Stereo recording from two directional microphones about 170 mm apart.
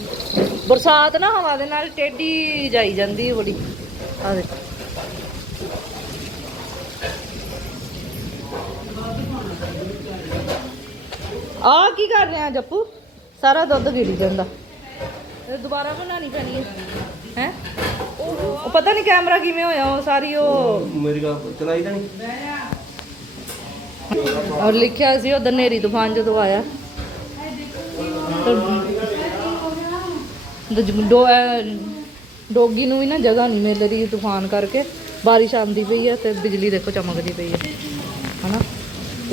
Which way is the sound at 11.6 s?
35° right (ahead or behind).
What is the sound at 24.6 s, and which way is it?
Speech, 20° right (ahead or behind).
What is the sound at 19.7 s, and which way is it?
A woman's voice, 10° right (ahead or behind).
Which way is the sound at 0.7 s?
25° right (ahead or behind).